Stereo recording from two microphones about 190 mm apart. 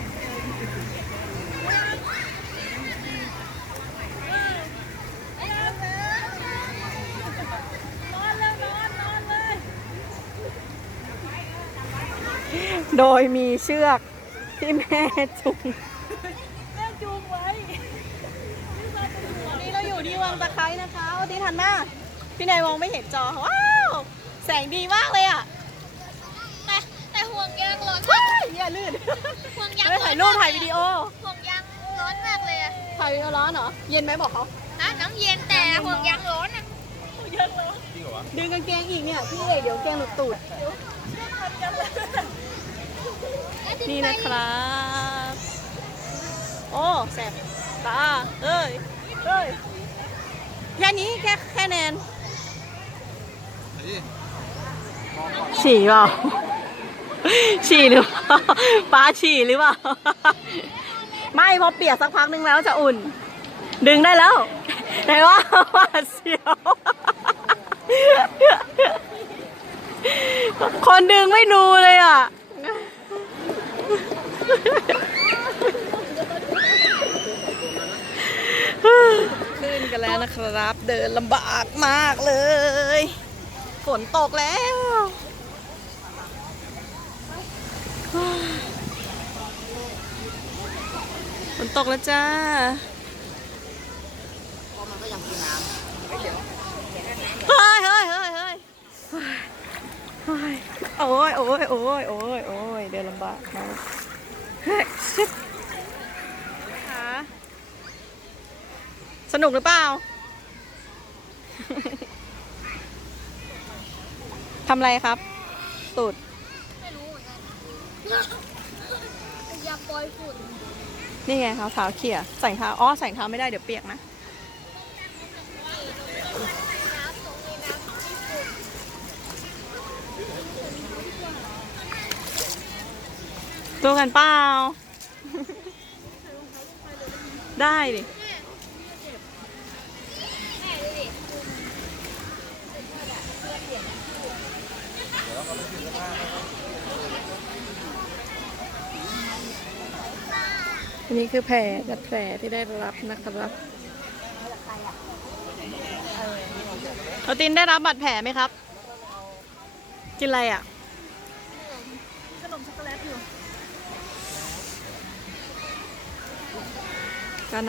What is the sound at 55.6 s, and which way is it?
Speech, 10° left (ahead or behind).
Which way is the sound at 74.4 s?
5° left (ahead or behind).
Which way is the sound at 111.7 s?
5° right (ahead or behind).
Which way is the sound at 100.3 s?
5° right (ahead or behind).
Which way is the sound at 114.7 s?
5° right (ahead or behind).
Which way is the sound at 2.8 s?
60° right (ahead or behind).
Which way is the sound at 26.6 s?
25° right (ahead or behind).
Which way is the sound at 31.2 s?
15° right (ahead or behind).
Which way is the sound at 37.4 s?
40° left (ahead or behind).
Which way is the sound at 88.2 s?
Centre (ahead or behind).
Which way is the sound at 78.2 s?
5° left (ahead or behind).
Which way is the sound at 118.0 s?
50° right (ahead or behind).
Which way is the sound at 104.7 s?
5° right (ahead or behind).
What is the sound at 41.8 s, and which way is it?
Speech, 10° right (ahead or behind).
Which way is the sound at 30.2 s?
10° left (ahead or behind).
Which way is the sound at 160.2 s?
Centre (ahead or behind).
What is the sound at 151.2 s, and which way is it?
Speech, 15° right (ahead or behind).